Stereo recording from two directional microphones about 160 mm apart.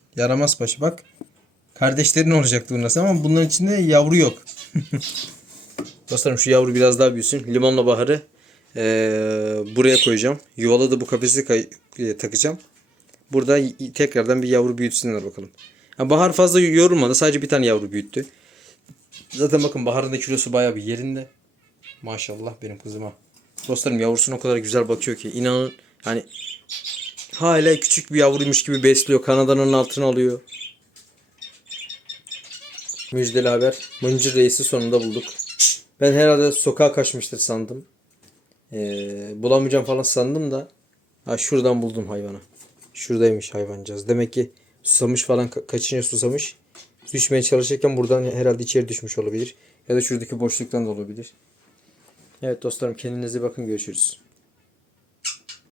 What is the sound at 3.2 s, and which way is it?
Speech, 20° right (ahead or behind).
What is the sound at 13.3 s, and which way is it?
Speech, centre (ahead or behind).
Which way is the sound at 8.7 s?
Centre (ahead or behind).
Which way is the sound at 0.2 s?
5° right (ahead or behind).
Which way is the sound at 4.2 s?
10° right (ahead or behind).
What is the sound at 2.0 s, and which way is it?
Speech, 5° right (ahead or behind).